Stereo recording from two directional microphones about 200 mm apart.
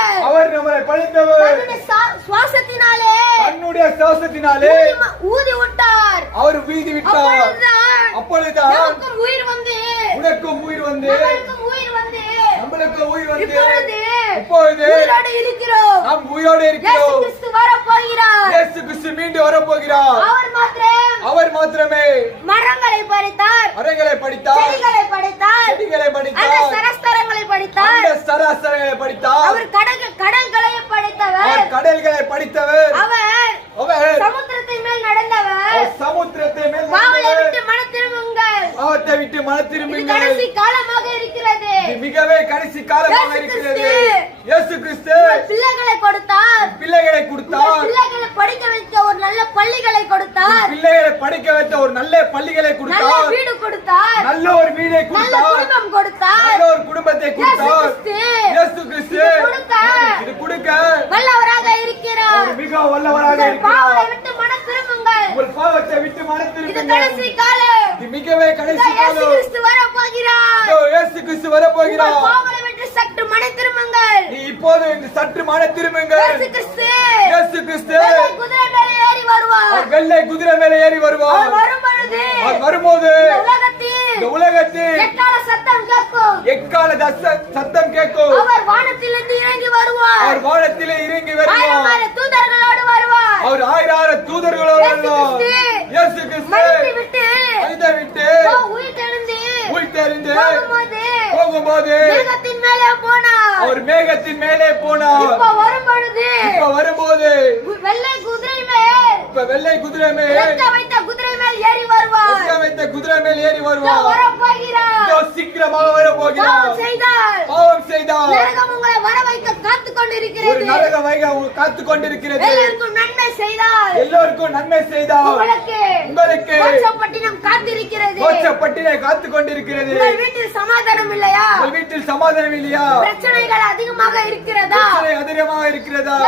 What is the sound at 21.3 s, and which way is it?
A man's voice, centre (ahead or behind).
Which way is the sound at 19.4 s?
Centre (ahead or behind).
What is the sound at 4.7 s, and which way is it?
Speech, 10° right (ahead or behind).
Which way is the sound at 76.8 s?
10° right (ahead or behind).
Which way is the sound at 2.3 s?
10° right (ahead or behind).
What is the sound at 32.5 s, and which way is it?
Speech, 10° right (ahead or behind).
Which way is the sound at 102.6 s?
5° right (ahead or behind).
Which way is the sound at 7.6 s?
50° right (ahead or behind).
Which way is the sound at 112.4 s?
Centre (ahead or behind).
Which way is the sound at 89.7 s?
10° right (ahead or behind).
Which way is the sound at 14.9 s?
15° right (ahead or behind).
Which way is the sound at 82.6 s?
Centre (ahead or behind).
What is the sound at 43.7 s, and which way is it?
A child's voice, 5° right (ahead or behind).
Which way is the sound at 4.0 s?
Centre (ahead or behind).